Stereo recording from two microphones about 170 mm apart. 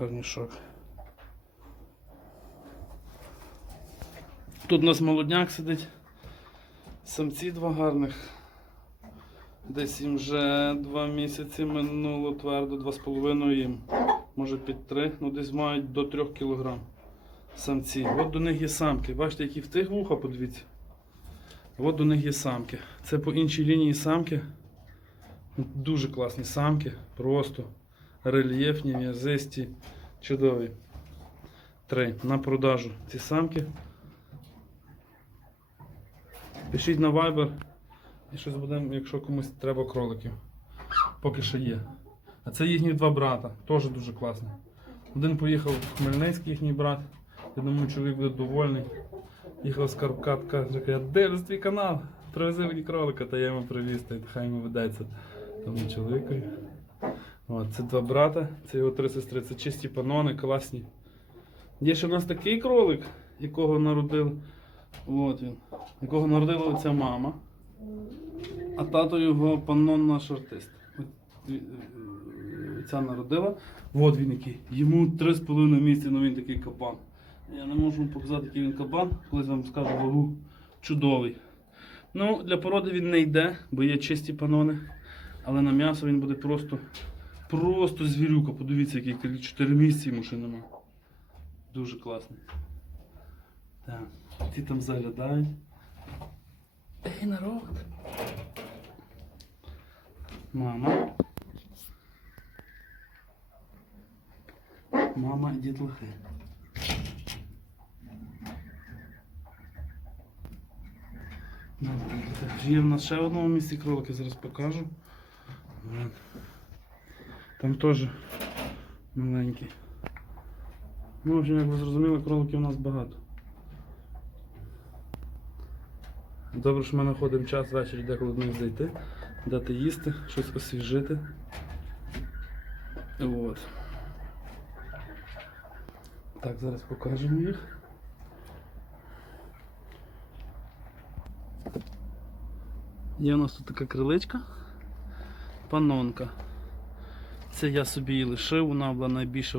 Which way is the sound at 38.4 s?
10° right (ahead or behind).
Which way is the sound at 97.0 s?
20° left (ahead or behind).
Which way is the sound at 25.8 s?
5° left (ahead or behind).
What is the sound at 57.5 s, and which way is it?
Speech, 15° left (ahead or behind).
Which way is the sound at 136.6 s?
15° left (ahead or behind).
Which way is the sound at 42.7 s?
10° left (ahead or behind).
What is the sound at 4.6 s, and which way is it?
Speech, 10° right (ahead or behind).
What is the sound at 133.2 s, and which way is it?
Speech, centre (ahead or behind).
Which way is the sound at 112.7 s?
Centre (ahead or behind).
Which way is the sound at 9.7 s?
5° left (ahead or behind).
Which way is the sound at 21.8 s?
Centre (ahead or behind).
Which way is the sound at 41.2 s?
10° left (ahead or behind).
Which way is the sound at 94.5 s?
30° left (ahead or behind).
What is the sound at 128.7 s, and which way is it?
Speech, centre (ahead or behind).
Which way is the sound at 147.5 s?
5° right (ahead or behind).